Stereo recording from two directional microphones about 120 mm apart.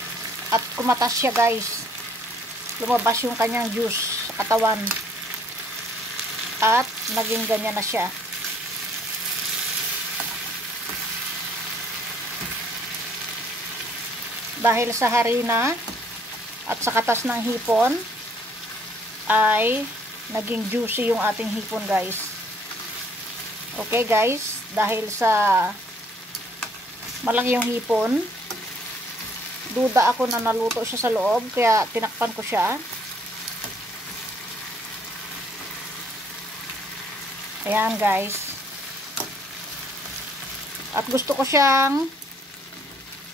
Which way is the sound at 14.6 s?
20° right (ahead or behind).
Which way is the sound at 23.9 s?
20° right (ahead or behind).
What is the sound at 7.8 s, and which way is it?
Speech, 25° right (ahead or behind).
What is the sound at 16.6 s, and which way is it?
Frying, 20° right (ahead or behind).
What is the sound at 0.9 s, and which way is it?
Speech, 25° right (ahead or behind).